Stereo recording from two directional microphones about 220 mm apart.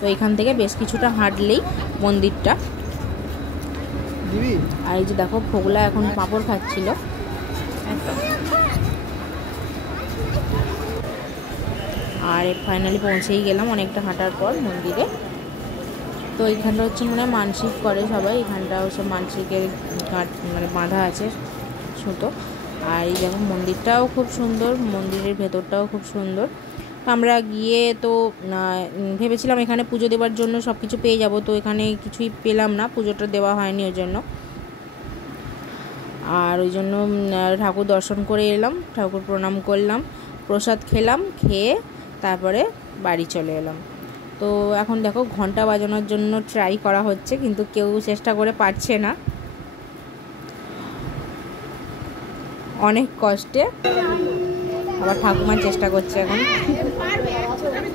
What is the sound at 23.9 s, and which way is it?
Speech, 30° left (ahead or behind).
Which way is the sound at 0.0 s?
25° left (ahead or behind).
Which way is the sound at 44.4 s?
25° left (ahead or behind).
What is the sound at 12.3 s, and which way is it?
A woman's voice, 30° left (ahead or behind).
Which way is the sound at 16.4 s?
20° left (ahead or behind).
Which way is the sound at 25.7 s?
30° left (ahead or behind).